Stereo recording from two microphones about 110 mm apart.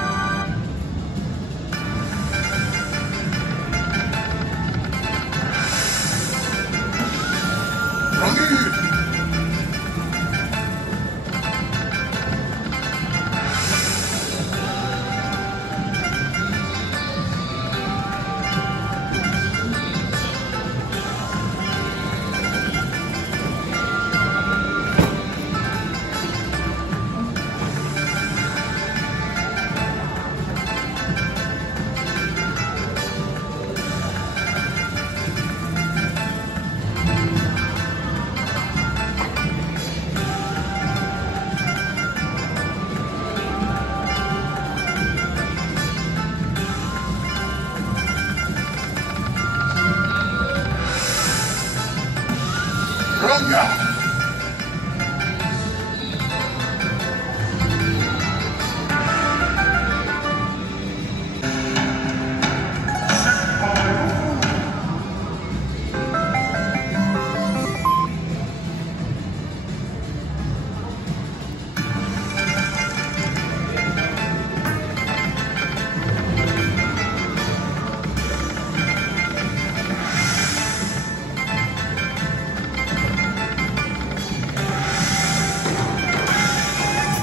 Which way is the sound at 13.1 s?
20° left (ahead or behind).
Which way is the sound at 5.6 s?
20° left (ahead or behind).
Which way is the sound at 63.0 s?
20° left (ahead or behind).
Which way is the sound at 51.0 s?
25° left (ahead or behind).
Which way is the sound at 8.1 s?
20° left (ahead or behind).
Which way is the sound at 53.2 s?
25° left (ahead or behind).